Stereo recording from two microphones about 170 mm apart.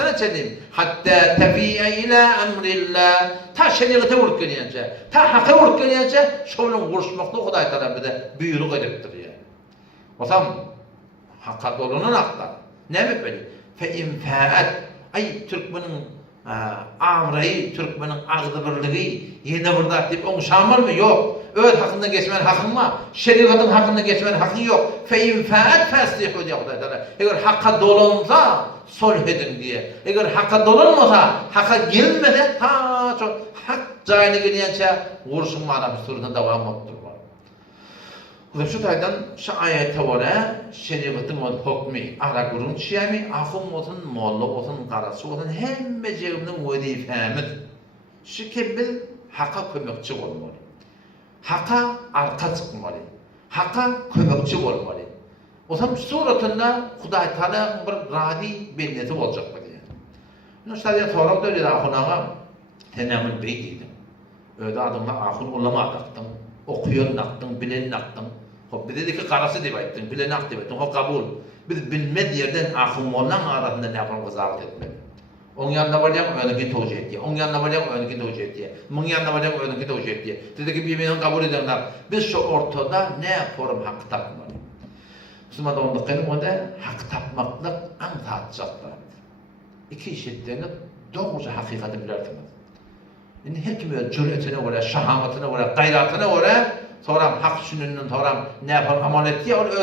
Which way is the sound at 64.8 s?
50° right (ahead or behind).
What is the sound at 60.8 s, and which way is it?
A man's voice, 50° right (ahead or behind).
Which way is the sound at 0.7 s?
50° right (ahead or behind).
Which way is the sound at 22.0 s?
50° right (ahead or behind).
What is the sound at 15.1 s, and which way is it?
A man's voice, centre (ahead or behind).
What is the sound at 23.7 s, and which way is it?
A man's voice, 50° right (ahead or behind).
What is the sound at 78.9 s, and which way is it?
A man's voice, centre (ahead or behind).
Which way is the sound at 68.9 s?
Centre (ahead or behind).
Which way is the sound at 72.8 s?
50° right (ahead or behind).